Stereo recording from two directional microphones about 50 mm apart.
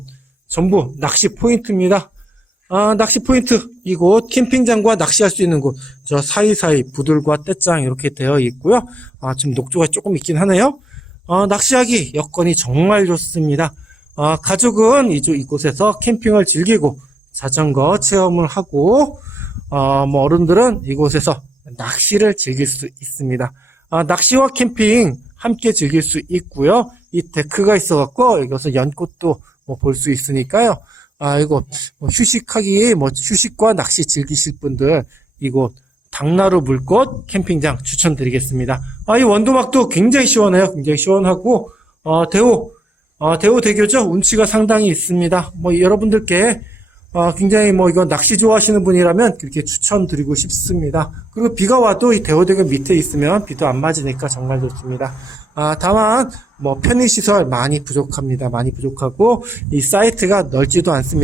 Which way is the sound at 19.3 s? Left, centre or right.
Right.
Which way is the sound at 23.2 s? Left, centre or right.
Right.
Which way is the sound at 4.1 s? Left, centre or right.
Centre.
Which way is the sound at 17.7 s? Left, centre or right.
Right.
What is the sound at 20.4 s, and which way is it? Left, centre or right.
Speech, right.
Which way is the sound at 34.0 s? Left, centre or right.
Right.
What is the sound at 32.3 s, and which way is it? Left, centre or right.
Speech, right.